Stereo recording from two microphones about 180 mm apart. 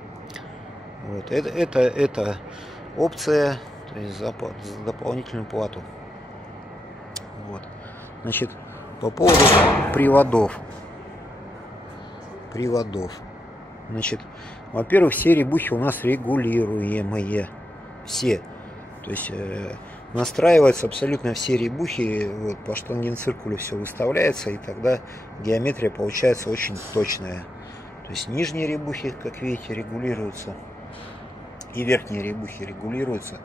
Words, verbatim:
Вот. Это, это, это опция, то есть за, за дополнительную плату. Вот. Значит, по поводу приводов. Приводов. Значит, во-первых, все ребухи у нас регулируемые. Все. То есть э, настраиваются абсолютно все ребухи. Вот, по штангенциркулю все выставляется, и тогда геометрия получается очень точная. То есть нижние ребухи, как видите, регулируются. И верхние ребухи регулируются.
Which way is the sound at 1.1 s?
Centre (ahead or behind).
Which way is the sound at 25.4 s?
20° left (ahead or behind).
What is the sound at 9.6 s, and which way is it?
Speech, 10° left (ahead or behind).